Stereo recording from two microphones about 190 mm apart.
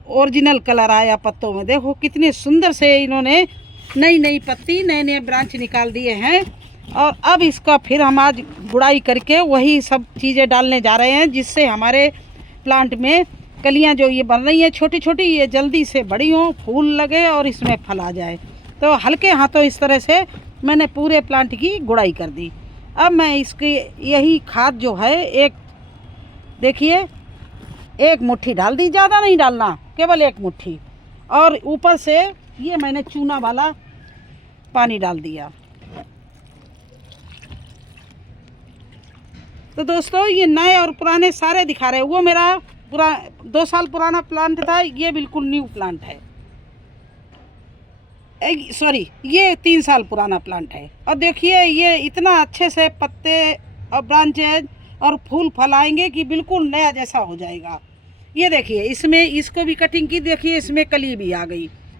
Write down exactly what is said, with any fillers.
Original colour आया पत्तों में। देखो कितने सुंदर से इन्होंने नई नई पत्ती नए नए ब्रांच निकाल दिए हैं। और अब इसका फिर हम आज गुड़ाई करके वही सब चीज़ें डालने जा रहे हैं, जिससे हमारे प्लांट में कलियां जो ये बन रही हैं छोटी छोटी, ये जल्दी से बड़ी हों, फूल लगे और इसमें फल आ जाए। तो हल्के हाथों इस तरह से मैंने पूरे प्लांट की गुड़ाई कर दी। अब मैं इसकी यही खाद जो है एक देखिए एक मुट्ठी डाल दी, ज़्यादा नहीं डालना, केवल एक मुट्ठी। और ऊपर से ये मैंने चूना वाला पानी डाल दिया। तो दोस्तों ये नए और पुराने सारे दिखा रहे हैं। वो मेरा पुरा दो साल पुराना प्लांट था, ये बिल्कुल न्यू प्लांट है। सॉरी ये तीन साल पुराना प्लांट है। और देखिए ये इतना अच्छे से पत्ते और ब्रांचेज और फूल फल आएंगे कि बिल्कुल नया जैसा हो जाएगा। ये देखिए इसमें इसको भी कटिंग की, देखिए इसमें कली भी आ गई।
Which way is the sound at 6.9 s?
35° right (ahead or behind).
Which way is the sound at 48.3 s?
40° right (ahead or behind).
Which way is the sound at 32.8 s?
20° right (ahead or behind).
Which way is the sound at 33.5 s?
35° right (ahead or behind).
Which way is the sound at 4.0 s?
55° right (ahead or behind).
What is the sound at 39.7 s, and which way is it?
Speech, 25° right (ahead or behind).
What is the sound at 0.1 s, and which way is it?
Speech, 45° right (ahead or behind).